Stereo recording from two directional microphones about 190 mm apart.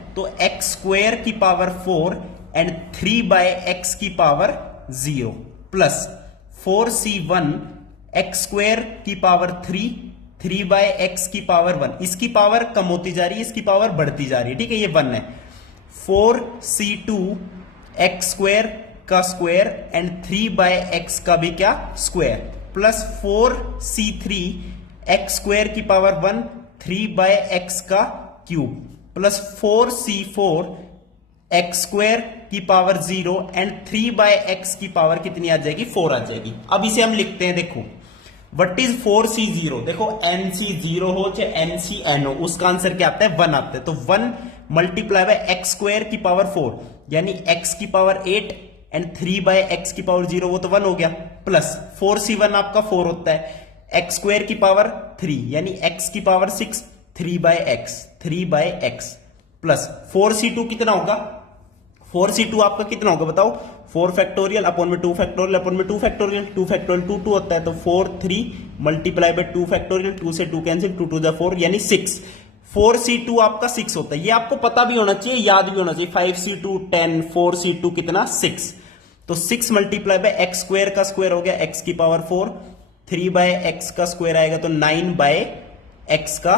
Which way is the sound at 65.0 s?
35° left (ahead or behind).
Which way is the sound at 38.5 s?
50° left (ahead or behind).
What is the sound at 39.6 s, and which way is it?
Speech, 20° left (ahead or behind).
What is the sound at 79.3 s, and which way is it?
A man's voice, 40° left (ahead or behind).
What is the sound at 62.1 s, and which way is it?
A man's voice, 40° left (ahead or behind).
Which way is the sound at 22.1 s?
45° left (ahead or behind).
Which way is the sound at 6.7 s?
55° left (ahead or behind).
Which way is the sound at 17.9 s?
50° left (ahead or behind).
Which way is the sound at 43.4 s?
45° left (ahead or behind).